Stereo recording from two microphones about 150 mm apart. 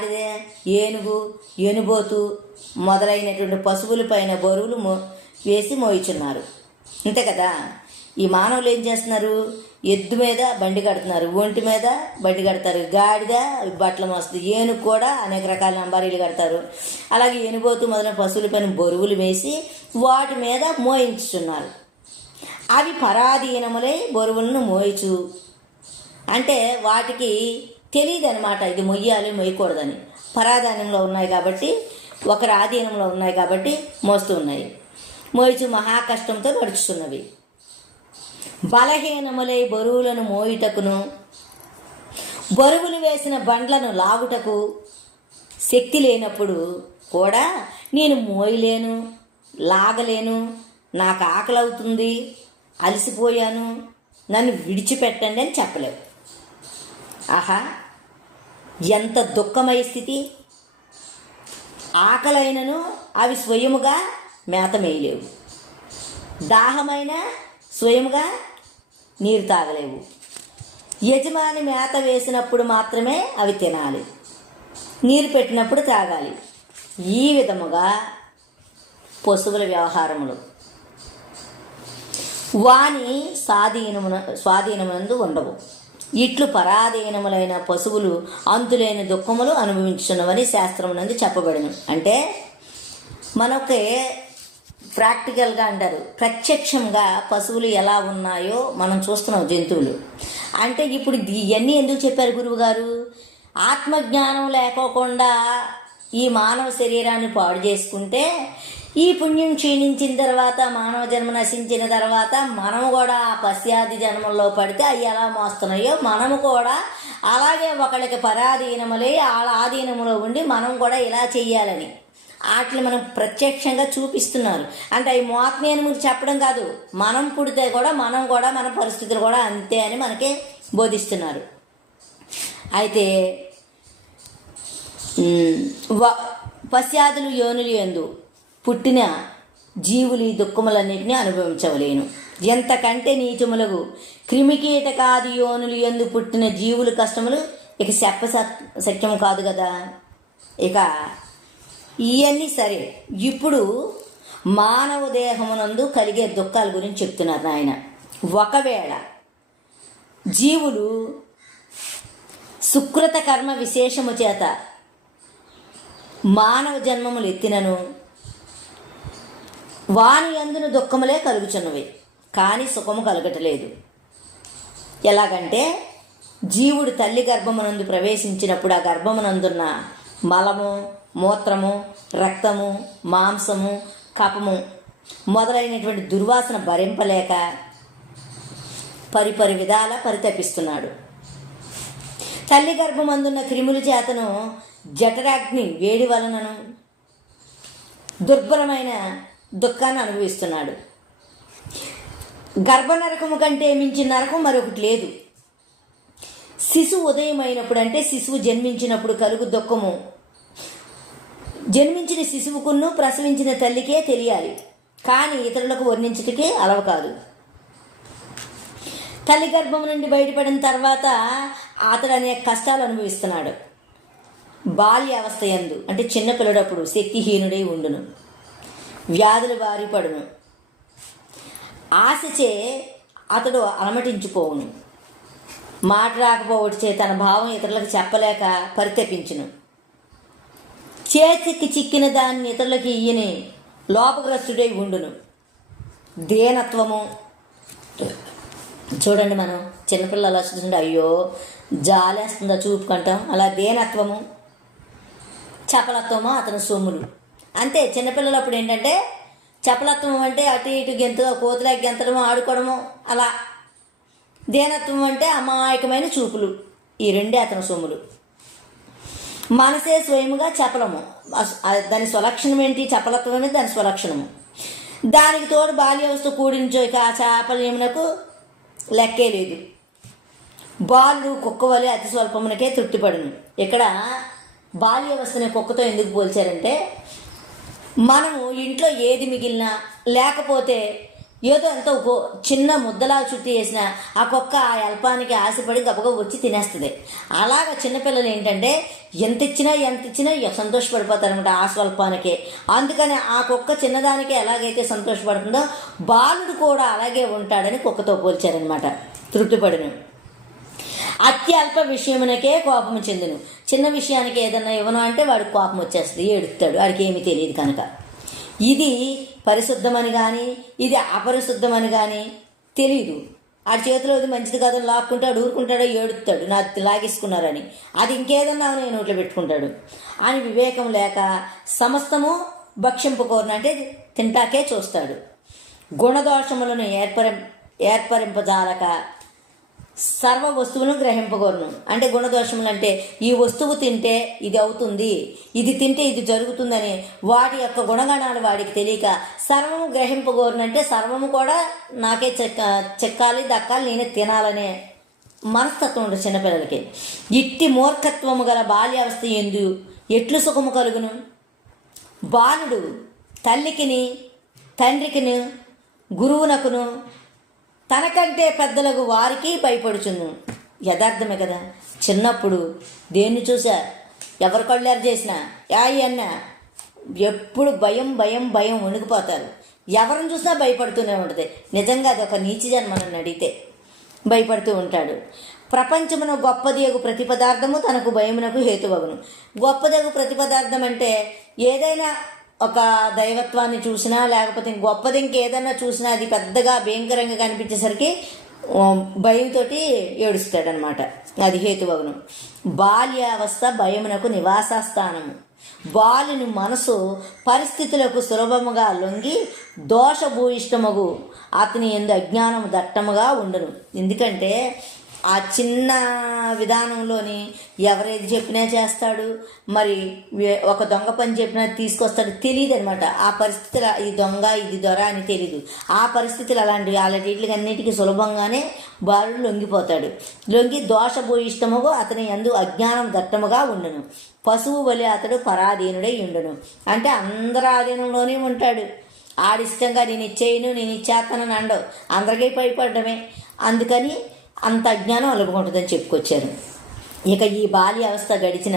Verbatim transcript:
ఏనుగు, ఎనుబోతు మొదలైనటువంటి పశువుల పైన బరువులు మో వేసి మోయిచున్నారు. అంతే కదా. ఈ మానవులు ఏం చేస్తున్నారు? ఎద్దు మీద బండి కడుతున్నారు, ఒంటి మీద బండి కడతారు, గాడిద బట్టలు మోస్తుంది, ఏనుగు కూడా అనేక రకాల నంబరీలు కడతారు. అలాగే ఎనుబోతు మొదలైన పశువుల పైన బరువులు వేసి వాటి మీద మోయించుతున్నారు. అవి పరాధీనములై బరువులను మోయిచు, అంటే వాటికి తెలియదు అనమాట ఇది మొయ్యాలి మొయ్యకూడదని. పరాధీనంలో ఉన్నాయి కాబట్టి, ఒకరి ఆధీనంలో ఉన్నాయి కాబట్టి మోస్తూ ఉన్నాయి. మోయిచు మహా కష్టంతో నడుచుతున్నవి. బలహీనములై బరువులను మోయుటకును బరువులు వేసిన బండ్లను లాగుటకు శక్తి లేనప్పుడు కూడా నేను మోయలేను, లాగలేను, నాకు ఆకలి అవుతుంది, అలసిపోయాను, నన్ను విడిచిపెట్టండి అని చెప్పలేవు. ఆహా, ఎంత దుఃఖమయ స్థితి! ఆకలైనను అవి స్వయముగా మేత మేయలేవు, దాహమైన స్వయముగా నీరు తాగలేవు. యజమాని మేత వేసినప్పుడు మాత్రమే అవి తినాలి, నీరు పెట్టినప్పుడు తాగాలి. ఈ విధముగా పశువుల వ్యవహారములు వాని స్వాధీనమున స్వాధీనమునందు ఉండవు. ఇట్లు పరాధీనములైన పశువులు అంతులేని దుఃఖములు అనుభవించున్నవని శాస్త్రమునందు చెప్పబడిను. అంటే మనకే ప్రాక్టికల్గా అంటారు, ప్రత్యక్షంగా పశువులు ఎలా ఉన్నాయో మనం చూస్తున్నాం, జంతువులు. అంటే ఇప్పుడు ఇవన్నీ ఎందుకు చెప్పారు గురువు గారు? ఆత్మజ్ఞానం లేకోకుండా ఈ మానవ శరీరాన్ని పాడు చేసుకుంటే ఈ పుణ్యం క్షీణించిన తర్వాత, మానవ జన్మ నశించిన తర్వాత మనము కూడా ఆ పశ్చాది జన్మల్లో పడితే అవి ఎలా మోస్తున్నాయో మనము కూడా అలాగే ఒకళ్ళకి పరాధీనములై వాళ్ళ ఆధీనములో ఉండి మనం కూడా ఇలా చెయ్యాలని వాటిని మనం ప్రత్యక్షంగా చూపిస్తున్నారు. అంటే అవి మోతని అని మీకు చెప్పడం కాదు, మనం పుడితే కూడా మనం కూడా మన పరిస్థితులు కూడా అంతే అని మనకి బోధిస్తున్నారు. అయితే పశ్చాదులు యోనులు యందు పుట్టిన జీవులు ఈ దుఃఖములన్నింటినీ అనుభవించవలేను. ఎంతకంటే నీచములకు క్రిమికీటకాది యోనులు యందు పుట్టిన జీవుల కష్టములు ఇక చెప్ప సత్యం కాదు కదా. ఇక ఇవన్నీ సరే, ఇప్పుడు మానవ దేహమునందు కలిగే దుఃఖాల గురించి చెప్తున్నారు నాయన. ఒకవేళ జీవులు సుకృత కర్మ విశేషము చేత మానవ జన్మములు ఎత్తినను వాని యందున దుఃఖములే కలుగుచున్నవి, కానీ సుఖము కలగటలేదు. ఎలాగంటే జీవుడు తల్లి గర్భమునందు ప్రవేశించినప్పుడు ఆ గర్భమునందున్న మలము, మూత్రము, రక్తము, మాంసము, కపము మొదలైనటువంటి దుర్వాసన భరింపలేక పరిపరి విధాల పరితపిస్తున్నాడు. తల్లి గర్భమందున్న క్రిముల చేతను జఠరాగ్ని వేడి వలనను దుర్భరమైన దుఃఖాన్ని అనుభవిస్తున్నాడు. గర్భ నరకము కంటే మించిన నరకం మరొకటి లేదు. శిశువు ఉదయం అయినప్పుడు, అంటే శిశువు జన్మించినప్పుడు కలుగు దుఃఖము జన్మించిన శిశువుకును ప్రసవించిన తల్లికే తెలియాలి, కానీ ఇతరులకు వర్ణించటికే అలవ కాదు. తల్లి గర్భం నుండి బయటపడిన తర్వాత అతడు అనేక కష్టాలు అనుభవిస్తున్నాడు. బాల్య అవస్థ యందు, అంటే చిన్నపిల్లడప్పుడు శక్తిహీనుడై ఉండును, వ్యాధుల బారి పడును, ఆశచే అతడు అలమటించిపోవును. మాట రాకపోవటిచే తన భావం ఇతరులకు చెప్పలేక పరితపించును. చేతికి చిక్కిన దాన్ని ఇతరులకి ఇయ్యని లోపగ్రస్తుడై ఉండును. దీనత్వము. చూడండి, మనం చిన్నపిల్లలు వస్తుంటే అయ్యో జాలేస్తుందా చూపుకుంటాం. అలా దీనత్వము, చపలత్వము అతని సొమ్ములు. అంతే. చిన్నపిల్లలు అప్పుడు ఏంటంటే చపలత్వం అంటే అటు ఇటు గెంతు కోతులకి గెంతడము ఆడుకోవడము అలా. దీనత్వం అంటే అమాయకమైన చూపులు. ఈ రెండే అతని సొమ్ములు. మనసే స్వయముగా చపలము. దాని స్వలక్షణం ఏంటి? చపలత్వం అనేది దాని స్వలక్షణము. దానికి తోడు బాల్యవస్థ కూడించో ఇక ఆ చాపల్యమునకు లెక్కే లేదు. బాలుడు కుక్క వలె అతి స్వల్పమునకే తృప్తిపడును. ఇక్కడ బాల్యవస్థని కుక్కతో ఎందుకు పోల్చారంటే, మనము ఇంట్లో ఏది మిగిలినా లేకపోతే ఏదో ఎంతో చిన్న ముద్దలా చుట్టి వేసినా ఆ కుక్క ఆ అల్పానికి ఆశపడి గబగబ వచ్చి తినేస్తుంది. అలాగ చిన్నపిల్లలు ఏంటంటే ఎంత ఇచ్చినా ఎంత ఇచ్చినా సంతోషపడిపోతారనమాట ఆ స్వల్పానికే. అందుకని ఆ కుక్క చిన్నదానికే ఎలాగైతే సంతోషపడుతుందో బాలుడు కూడా అలాగే ఉంటాడని కుక్కతో పోల్చారనమాట. తృప్తిపడును. అత్యల్ప విషయమునకే కోపము చెందును. చిన్న విషయానికి ఏదన్నా ఇవ్వను అంటే వాడికి కోపం వచ్చేస్తుంది, ఏడుస్తాడు, వాడికి ఏమీ తెలియదు కనుక. ఇది పరిశుద్ధమని కానీ ఇది అపరిశుద్ధమని కానీ తెలియదు. ఆడి చేతిలో ఇది మంచిది కాదని లాక్కుంటాడు, ఊరుకుంటాడో ఏడుస్తాడు, నాకు లాగేసుకున్నారని. అది ఇంకేదన్నా నేను నోట్లో పెట్టుకుంటాడు అని వివేకం లేక సమస్తము భక్షింపకోరనంటే తింటాకే చూస్తాడు. గుణదోషములను ఏర్పరి ఏర్పరింపజాలక సర్వ వస్తువులను గ్రహింపగోరును. అంటే గుణదోషములు అంటే ఈ వస్తువు తింటే ఇది అవుతుంది, ఇది తింటే ఇది జరుగుతుందని వాటి యొక్క గుణగణాలు వాడికి తెలియక సర్వము గ్రహింపగోరునంటే సర్వము కూడా నాకే చెక్క చెక్కాలి దక్కాలి నేనే తినాలనే మనస్తత్వం ఉంటుంది చిన్నపిల్లలకి. ఇట్టి మూర్ఖత్వము గల బాల్యావస్థ ఎందు ఎట్లు సుఖము కలుగును? బాలుడు తల్లికిని తండ్రికిని గురువునకును తనకంటే పెద్దలకు వారికి భయపడుచును. యథార్థమే కదా. చిన్నప్పుడు దేన్ని చూసా ఎవరు కళ్ళారు చేసినా యాయి అన్న ఎప్పుడు భయం భయం భయం వణికిపోతారు. ఎవరిని చూసినా భయపడుతూనే ఉంటుంది. నిజంగా అది ఒక నీచి జన్మనని అడిగితే భయపడుతూ ఉంటాడు. ప్రపంచమున గొప్పదేగు ప్రతి పదార్థము తనకు భయమునకు హేతువగును. గొప్పదేగు ప్రతి పదార్థం అంటే ఏదైనా ఒక దైవత్వాన్ని చూసినా లేకపోతే గొప్పది ఇంకేదన్నా చూసినా అది పెద్దగా భయంకరంగా కనిపించేసరికి భయంతో ఏడుస్తాడనమాట. అది హేతువగును. బాల్యావస్థ భయమునకు నివాసస్థానము. బాలుని మనసు పరిస్థితులకు సులభముగా లొంగి దోషభూయిష్టముగు అతని ఎందు అజ్ఞానము దట్టముగా ఉండును. ఎందుకంటే ఆ చిన్న విధానంలోని ఎవరేది చెప్పినా చేస్తాడు. మరి ఒక దొంగ పని చెప్పినా తీసుకొస్తాడు, తెలియదు అనమాట. ఆ పరిస్థితులు ఇది దొంగ ఇది దొర అని తెలీదు. ఆ పరిస్థితులు అలాంటివి అలాంటికి అన్నిటికీ సులభంగానే బాలుడు లొంగిపోతాడు. లొంగి దోషభూయిష్టముగు అతని యందు అజ్ఞానం దట్టముగా ఉండును. పశువు వలె అతడు పరాధీనుడై ఉండును. అంటే అందరి ఆధీనంలోనే ఉంటాడు. ఆడిష్టంగా నేను ఇచ్చేయను నేను ఇచ్చేస్తానని అండవు, అందరికీ భయపడమే. అందుకని అంత అజ్ఞానం అలుపుకుంటుందని చెప్పుకొచ్చారు. ఇక ఈ బాల్య అవస్థ గడిచిన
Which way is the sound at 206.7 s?
35° left (ahead or behind).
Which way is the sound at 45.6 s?
40° left (ahead or behind).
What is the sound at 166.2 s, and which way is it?
A woman's voice, 35° left (ahead or behind).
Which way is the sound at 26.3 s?
45° left (ahead or behind).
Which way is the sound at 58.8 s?
45° left (ahead or behind).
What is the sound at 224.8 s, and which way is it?
Speech, 45° left (ahead or behind).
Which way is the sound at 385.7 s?
35° left (ahead or behind).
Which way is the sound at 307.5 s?
40° left (ahead or behind).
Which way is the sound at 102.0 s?
35° left (ahead or behind).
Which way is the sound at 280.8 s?
40° left (ahead or behind).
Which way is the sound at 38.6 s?
45° left (ahead or behind).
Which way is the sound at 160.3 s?
35° left (ahead or behind).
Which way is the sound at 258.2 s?
50° left (ahead or behind).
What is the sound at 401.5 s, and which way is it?
A woman's voice, 35° left (ahead or behind).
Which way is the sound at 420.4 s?
50° left (ahead or behind).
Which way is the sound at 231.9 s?
40° left (ahead or behind).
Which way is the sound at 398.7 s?
45° left (ahead or behind).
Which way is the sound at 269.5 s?
45° left (ahead or behind).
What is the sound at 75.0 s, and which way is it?
A woman's voice, 40° left (ahead or behind).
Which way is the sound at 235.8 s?
40° left (ahead or behind).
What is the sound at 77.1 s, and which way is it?
A woman's voice, 40° left (ahead or behind).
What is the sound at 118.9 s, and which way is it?
A woman's voice, 40° left (ahead or behind).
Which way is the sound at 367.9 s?
40° left (ahead or behind).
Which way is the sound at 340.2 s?
40° left (ahead or behind).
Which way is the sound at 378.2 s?
40° left (ahead or behind).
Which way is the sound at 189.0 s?
40° left (ahead or behind).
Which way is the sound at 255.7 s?
45° left (ahead or behind).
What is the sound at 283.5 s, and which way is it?
A woman's voice, 40° left (ahead or behind).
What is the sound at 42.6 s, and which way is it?
A woman's voice, 40° left (ahead or behind).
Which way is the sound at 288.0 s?
50° left (ahead or behind).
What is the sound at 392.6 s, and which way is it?
A woman's voice, 40° left (ahead or behind).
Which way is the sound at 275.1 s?
40° left (ahead or behind).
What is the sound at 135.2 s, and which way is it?
A woman's voice, 35° left (ahead or behind).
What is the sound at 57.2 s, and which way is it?
Speech, 45° left (ahead or behind).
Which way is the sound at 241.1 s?
40° left (ahead or behind).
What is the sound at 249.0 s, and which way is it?
A woman's voice, 45° left (ahead or behind).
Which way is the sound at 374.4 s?
45° left (ahead or behind).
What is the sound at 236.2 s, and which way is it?
A woman's voice, 40° left (ahead or behind).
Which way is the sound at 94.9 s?
55° left (ahead or behind).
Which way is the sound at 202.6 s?
40° left (ahead or behind).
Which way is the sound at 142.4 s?
40° left (ahead or behind).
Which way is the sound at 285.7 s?
45° left (ahead or behind).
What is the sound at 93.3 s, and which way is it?
A woman's voice, 45° left (ahead or behind).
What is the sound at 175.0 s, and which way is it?
A woman's voice, 40° left (ahead or behind).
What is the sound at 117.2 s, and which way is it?
A woman's voice, 45° left (ahead or behind).